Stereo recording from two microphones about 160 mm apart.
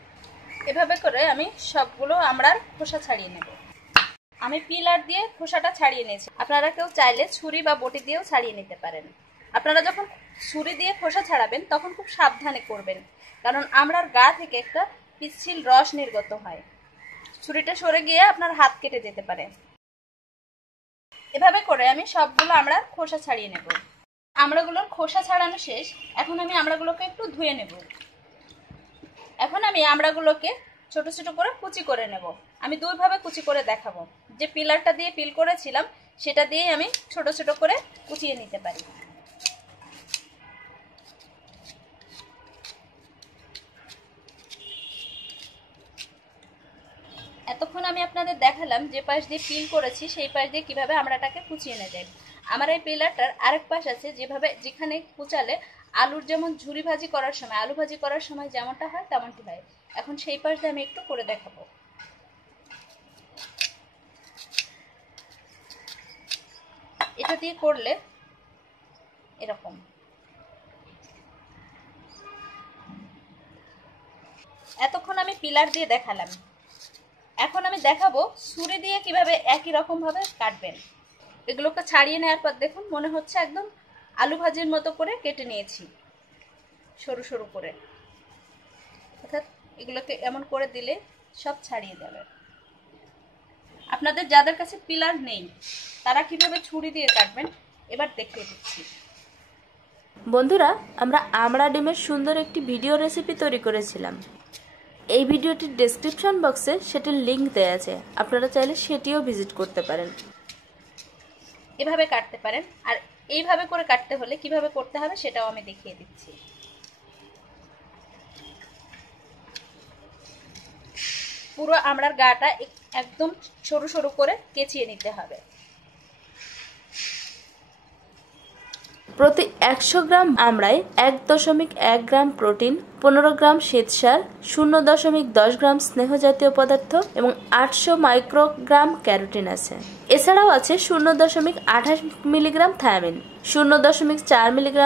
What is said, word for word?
এভাবে করে আমি সবগুলো আমড়ার খোসা ছাড়িয়ে নেব। আমি পিলার দিয়ে খোসাটা ছাড়িয়ে নিয়েছি, আপনারা কেউ চাইলে ছুরি বা বটি দিয়েও ছাড়িয়ে নিতে পারেন। আপনারা যখন ছুরি দিয়ে খোসা ছাড়াবেন তখন খুব সাবধানে করবেন, কারণ আমড়ার গা থেকে একটা পিচ্ছিল রস নির্গত হয়, ছুরিটা সরে গিয়ে আপনার হাত কেটে যেতে পারে। এভাবে করে আমি সবগুলো আমড়ার খোসা ছাড়িয়ে নেব। আমড়াগুলোর খোসা ছাড়ানো শেষ, এখন আমি আমড়াগুলোকে একটু ধুয়ে নেব। এখন আমি আমড়াগুলোকে ছোট ছোট করে কুচি করে নেব। আমি দুইভাবে কুচি করে দেখাবো, যে পিলারটা দিয়ে পিল করেছিলাম সেটা দিয়ে আমি ছোট ছোট করে কুচিয়ে নিতে পারি। এতক্ষণ আমি আপনাদের দেখালাম যে পাশ দিয়ে পিল করেছি সেই পাশ দিয়ে কিভাবে আমড়াটাকে কুচিয়ে নিয়ে যায়। আমার এই পিলারটার আরেক পাশ আছে, যেভাবে যেখানে কুচালে আলুর যেমন ঝুরি ভাজি করার সময় আলু ভাজি করার সময় যেমনটা হয় তেমনটি হয়। এখন সেই পাশ দিয়ে আমি একটু করে দেখাবো। এটা দিয়ে করলে এরকম। এতক্ষণ আমি পিলার দিয়ে দেখালাম, এখন আমি দেখাবো ছুরি দিয়ে কিভাবে একই রকম ভাবে কাটবেন। এগুলোকে ছাড়িয়ে নেওয়ার পর দেখুন মনে হচ্ছে একদম আলু ভাজির মতো করে কেটে নিয়েছি, সরু সরু করে। অর্থাৎ এগুলোকে এমন করে দিলে সব ছাড়িয়ে যাবে। আপনাদের যাদের কাছে পিলার নেই তারা কিভাবে ছুরি দিয়ে কাটবেন এবার দেখিয়ে দিচ্ছি। বন্ধুরা, আমরা আমড়া ডিমের সুন্দর একটি ভিডিও রেসিপি তৈরি করেছিলাম। এই ভিডিওটির ডেসক্রিপশন বক্সে সেটির লিঙ্ক দেওয়া আছে, আপনারা চাইলে সেটিও ভিজিট করতে পারেন। এভাবে কাটতে পারেন, আর এইভাবে করে কাটতে হলে কিভাবে করতে হবে সেটাও আমি দেখিয়ে দিচ্ছি। পুরো আমড়ার গাটা একদম সরু সরু করে কেচিয়ে নিতে হবে। প্রতি একশো গ্রাম আমড়ায় এক দশমিক এক গ্রাম প্রোটিন, পনেরো গ্রাম শ্বেতসার, শূন্য দশমিক দশ গ্রাম স্নেহ জাতীয় পদার্থ এবং আটশো মাইক্রোগ্রাম ক্যারোটিন আছে। এছাড়াও আছে শূন্য দশমিক আঠাশ মিলিগ্রাম থায়ামিন, শূন্য দশমিক চার মিলিগ্রাম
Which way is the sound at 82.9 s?
10° left (ahead or behind).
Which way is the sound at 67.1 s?
5° left (ahead or behind).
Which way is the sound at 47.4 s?
Centre (ahead or behind).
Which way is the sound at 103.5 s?
15° right (ahead or behind).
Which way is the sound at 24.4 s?
5° left (ahead or behind).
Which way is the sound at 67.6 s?
Centre (ahead or behind).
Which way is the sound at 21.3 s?
15° left (ahead or behind).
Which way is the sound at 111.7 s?
10° left (ahead or behind).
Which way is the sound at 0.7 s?
15° left (ahead or behind).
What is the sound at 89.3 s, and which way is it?
A woman's voice, centre (ahead or behind).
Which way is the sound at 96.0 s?
10° left (ahead or behind).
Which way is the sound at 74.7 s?
Centre (ahead or behind).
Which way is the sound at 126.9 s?
60° left (ahead or behind).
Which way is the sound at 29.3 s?
10° left (ahead or behind).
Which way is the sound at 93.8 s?
Centre (ahead or behind).